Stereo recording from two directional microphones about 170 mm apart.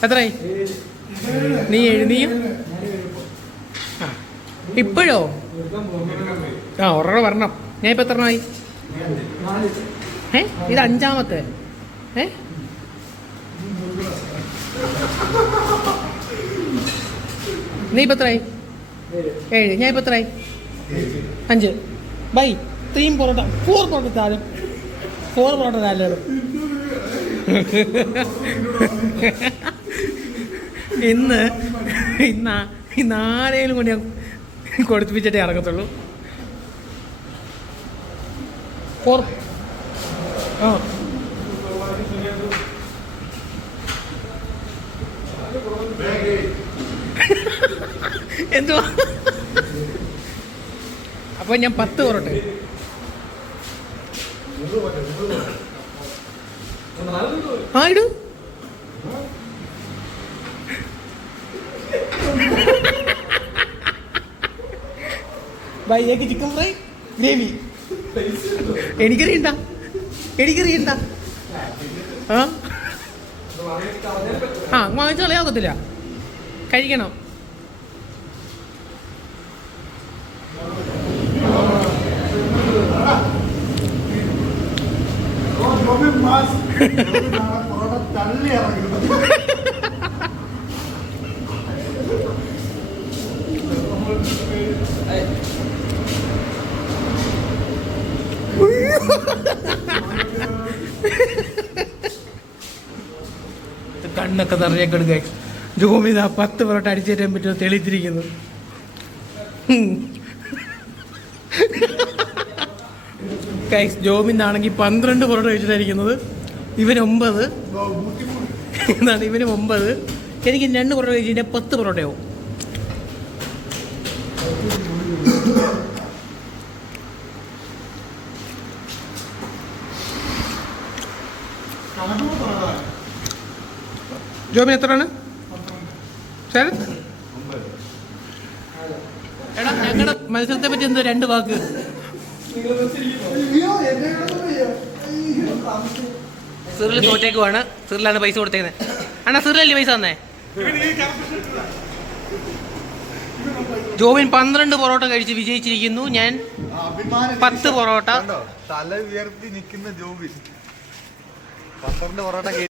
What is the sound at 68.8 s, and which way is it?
A woman's voice, 5° right (ahead or behind).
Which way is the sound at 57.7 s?
5° right (ahead or behind).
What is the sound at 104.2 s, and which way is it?
A man's voice, centre (ahead or behind).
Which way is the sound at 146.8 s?
Centre (ahead or behind).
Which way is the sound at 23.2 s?
45° right (ahead or behind).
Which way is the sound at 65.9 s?
30° right (ahead or behind).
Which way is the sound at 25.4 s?
30° right (ahead or behind).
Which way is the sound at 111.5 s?
5° right (ahead or behind).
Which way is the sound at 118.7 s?
Centre (ahead or behind).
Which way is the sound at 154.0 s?
Centre (ahead or behind).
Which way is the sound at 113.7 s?
Centre (ahead or behind).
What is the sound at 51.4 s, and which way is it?
A man's voice, centre (ahead or behind).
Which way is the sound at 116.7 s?
Centre (ahead or behind).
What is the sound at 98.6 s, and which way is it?
Snicker, 15° right (ahead or behind).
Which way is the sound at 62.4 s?
5° right (ahead or behind).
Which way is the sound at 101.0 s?
Centre (ahead or behind).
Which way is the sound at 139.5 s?
Centre (ahead or behind).